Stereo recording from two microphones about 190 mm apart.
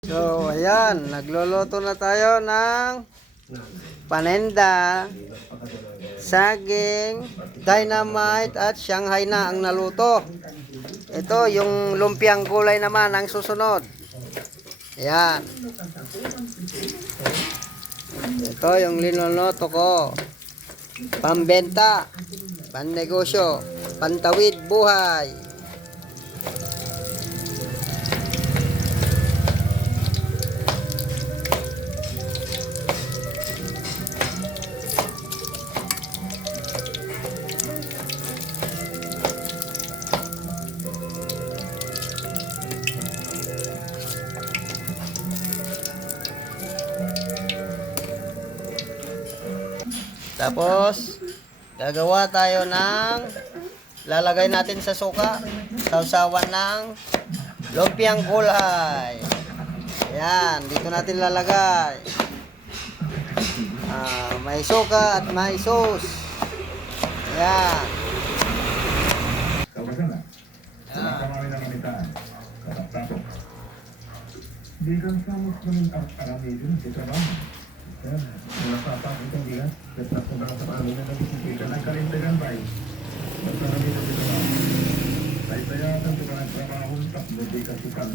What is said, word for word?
So, ayan, nagluluto na tayo ng panenda, saging, dynamite at Shanghai na ang naluto. Ito yung lumpiang gulay naman ang susunod. Ayan. Ito yung linuluto ko. Pambenta, pannegosyo, pantawid buhay. Tapos, gagawa tayo ng lalagay natin sa suka, sausawan ng lumpiang gulay. Ayan, dito natin lalagay. Ah, may suka at may sauce. Ayan. Saya akan bertrabaho sa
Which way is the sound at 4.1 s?
5° left (ahead or behind).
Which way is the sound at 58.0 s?
Centre (ahead or behind).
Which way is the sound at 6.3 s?
10° left (ahead or behind).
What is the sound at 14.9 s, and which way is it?
Speech, 5° left (ahead or behind).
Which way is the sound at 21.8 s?
25° left (ahead or behind).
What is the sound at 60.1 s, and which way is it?
Speech, centre (ahead or behind).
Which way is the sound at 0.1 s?
10° left (ahead or behind).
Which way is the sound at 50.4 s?
5° left (ahead or behind).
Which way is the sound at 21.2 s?
10° left (ahead or behind).